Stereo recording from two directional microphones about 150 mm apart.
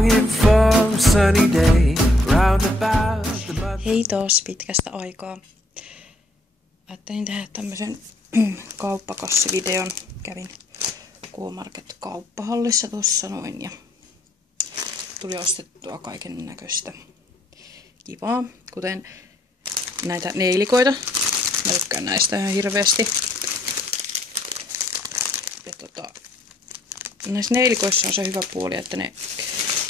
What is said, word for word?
Hei taas pitkästä aikaa. Ajattelin tehdä tämmöisen kauppakassivideon. Kävin K-Market kauppahallissa tuossa noin ja tuli ostettua kaiken näköistä kivaa, kuten näitä neilikoita. Mä tykkään näistä ihan hirveästi. Ja tota, näissä neilikoissa on se hyvä puoli, että ne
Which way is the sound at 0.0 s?
Centre (ahead or behind).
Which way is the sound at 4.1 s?
10° right (ahead or behind).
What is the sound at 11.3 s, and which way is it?
Speech, 25° right (ahead or behind).